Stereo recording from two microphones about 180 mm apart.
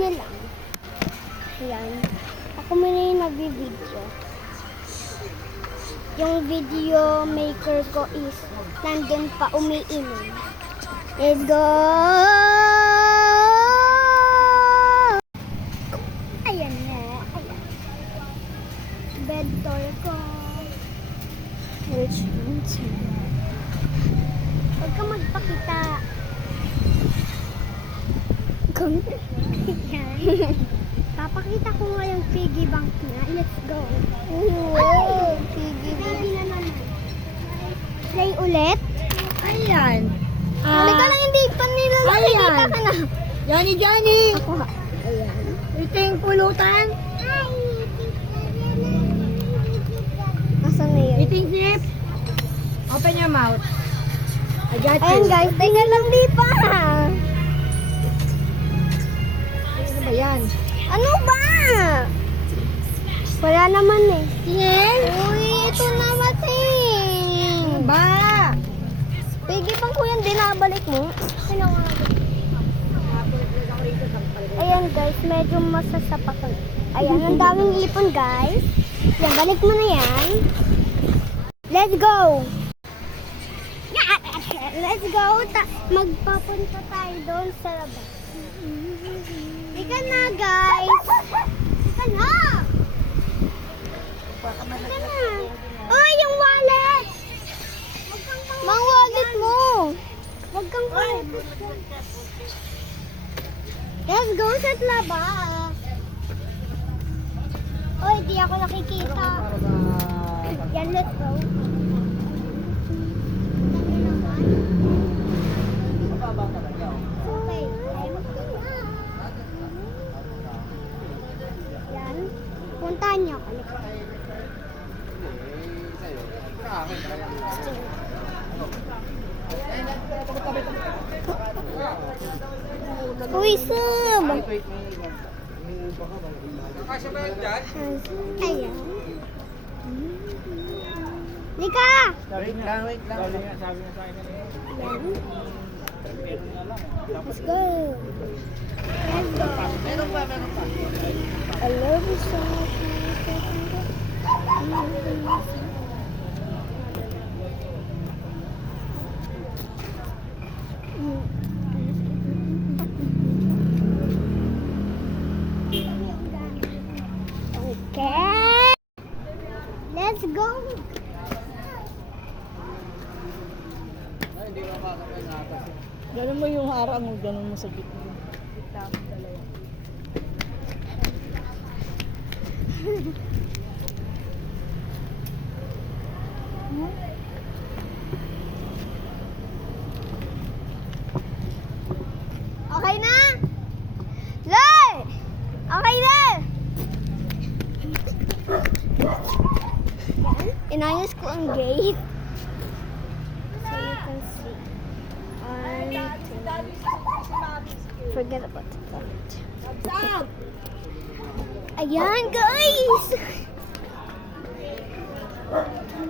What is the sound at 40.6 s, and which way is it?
A child's voice, 25° right (ahead or behind).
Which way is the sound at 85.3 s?
50° left (ahead or behind).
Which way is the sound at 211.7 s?
10° left (ahead or behind).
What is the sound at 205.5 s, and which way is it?
Speech, 5° left (ahead or behind).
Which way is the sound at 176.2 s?
30° right (ahead or behind).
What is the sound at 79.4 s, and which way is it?
Speech, 20° right (ahead or behind).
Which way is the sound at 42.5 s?
15° right (ahead or behind).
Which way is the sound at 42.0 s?
30° right (ahead or behind).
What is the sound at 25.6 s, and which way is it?
A child's voice, 15° right (ahead or behind).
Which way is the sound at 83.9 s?
Centre (ahead or behind).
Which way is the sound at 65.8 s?
30° right (ahead or behind).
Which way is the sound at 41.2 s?
15° right (ahead or behind).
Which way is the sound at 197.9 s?
15° right (ahead or behind).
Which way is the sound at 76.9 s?
15° right (ahead or behind).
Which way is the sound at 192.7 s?
20° left (ahead or behind).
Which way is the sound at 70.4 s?
10° left (ahead or behind).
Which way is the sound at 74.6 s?
15° right (ahead or behind).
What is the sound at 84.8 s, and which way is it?
Speech, 15° left (ahead or behind).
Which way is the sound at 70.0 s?
10° right (ahead or behind).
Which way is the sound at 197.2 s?
Centre (ahead or behind).